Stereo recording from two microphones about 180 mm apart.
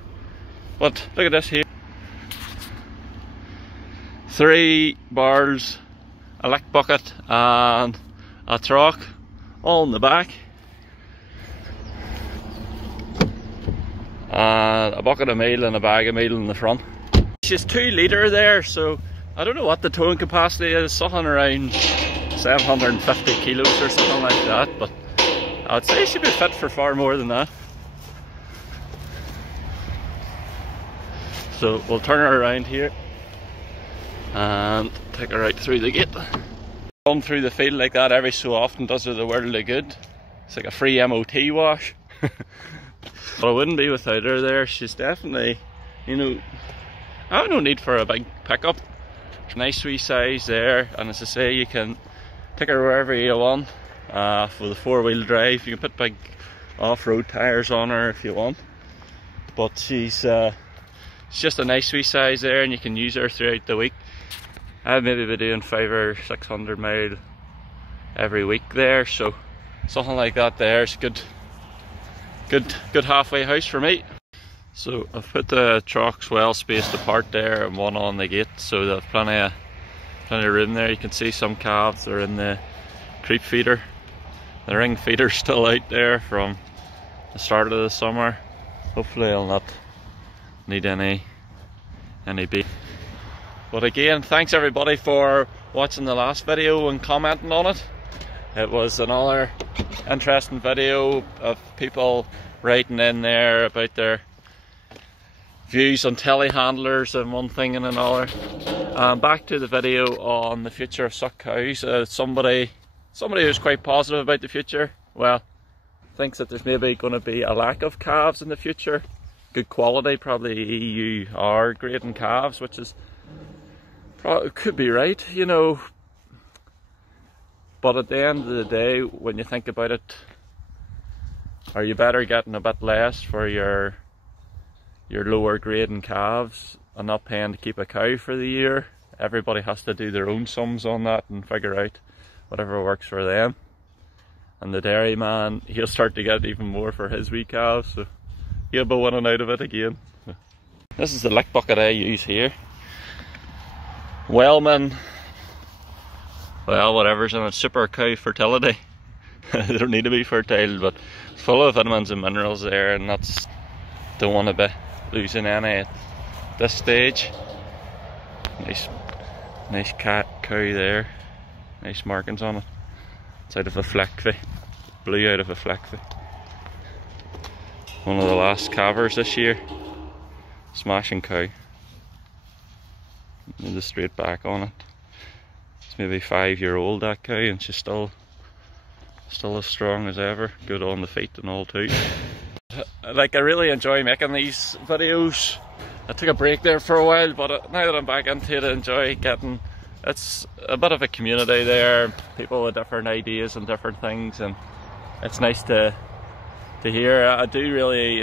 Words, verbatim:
But look at this here. Three barrels, a lick bucket and a truck all in the back. And a bucket of meal and a bag of meal in the front. It's just two litre there, so I don't know what the towing capacity is, something around seven hundred fifty kilos or something like that, but I'd say it should be fit for far more than that. So we'll turn her around here and take her right through the gate. Run through the field like that every so often does her the world of good. It's like a free M O T wash. But I wouldn't be without her there. She's definitely, you know, I have no need for a big pickup. Nice wee size there, and as I say, you can take her wherever you want. Uh, for the four-wheel drive, you can put big off-road tyres on her if you want. But she's uh, it's just a nice wee size there, and you can use her throughout the week. I've maybe been doing five or six hundred mile every week there, so something like that there is good. Good, good halfway house for me. So I've put the trucks well spaced apart there and one on the gate, so there's plenty of plenty of room there. You can see some calves are in the creep feeder. The ring feeder's still out there from the start of the summer. Hopefully I'll not need any any beef. But again, thanks everybody for watching the last video and commenting on it. It was another interesting video of people writing in there about their views on telehandlers and one thing and another. Um, back to the video on the future of suck cows. Uh, somebody, somebody who's quite positive about the future, well, thinks that there's maybe going to be a lack of calves in the future. Good quality, probably E U R grading calves, which is probably could be right, you know. But at the end of the day, when you think about it, are you better getting a bit less for your your lower grading calves and not paying to keep a cow for the year? Everybody has to do their own sums on that and figure out whatever works for them. And the dairy man, he'll start to get even more for his wee calves, so he'll be winning out of it again. This is the lick bucket I use here. Wellman, well, whatever's in it, super cow fertility. They don't need to be fertile, but it's full of vitamins and minerals there, and that's, don't want to be losing any at this stage. Nice, nice cat cow there. Nice markings on it. It's out of a Fleckvieh, blue out of a Fleckvieh. One of the last calvers this year. Smashing cow. With the straight back on it. It's maybe five year old, that cow, and she's still still as strong as ever. Good on the feet and all too. Like, I really enjoy making these videos. I took a break there for a while, but now that I'm back into it, I enjoy getting, it's a bit of a community there, people with different ideas and different things, and it's nice to to hear. I do really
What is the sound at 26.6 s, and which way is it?
Speech, 10° left (ahead or behind).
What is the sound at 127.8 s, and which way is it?
Speech, 15° left (ahead or behind).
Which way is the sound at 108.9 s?
15° left (ahead or behind).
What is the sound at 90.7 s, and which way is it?
Speech, centre (ahead or behind).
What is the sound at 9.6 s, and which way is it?
Speech, 20° left (ahead or behind).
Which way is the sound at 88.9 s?
15° left (ahead or behind).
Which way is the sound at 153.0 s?
Centre (ahead or behind).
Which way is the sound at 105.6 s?
Centre (ahead or behind).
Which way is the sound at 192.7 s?
5° left (ahead or behind).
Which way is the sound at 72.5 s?
Centre (ahead or behind).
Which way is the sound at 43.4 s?
5° left (ahead or behind).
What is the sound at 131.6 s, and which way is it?
Speech, 20° left (ahead or behind).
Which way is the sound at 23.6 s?
30° left (ahead or behind).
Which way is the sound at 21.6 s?
45° left (ahead or behind).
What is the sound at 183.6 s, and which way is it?
Speech, 5° left (ahead or behind).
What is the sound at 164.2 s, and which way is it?
Speech, 5° left (ahead or behind).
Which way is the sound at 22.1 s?
55° left (ahead or behind).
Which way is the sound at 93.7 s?
Centre (ahead or behind).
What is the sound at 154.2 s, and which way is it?
Speech, centre (ahead or behind).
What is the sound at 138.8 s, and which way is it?
Speech, 10° left (ahead or behind).